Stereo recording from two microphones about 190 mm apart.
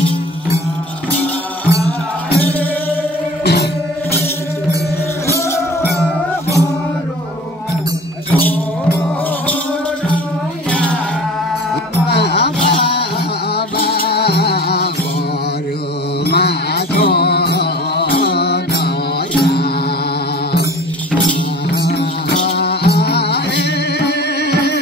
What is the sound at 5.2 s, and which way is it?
Music, 15° left (ahead or behind).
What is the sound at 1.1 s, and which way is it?
Music, 10° left (ahead or behind).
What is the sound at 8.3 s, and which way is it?
Music, 10° left (ahead or behind).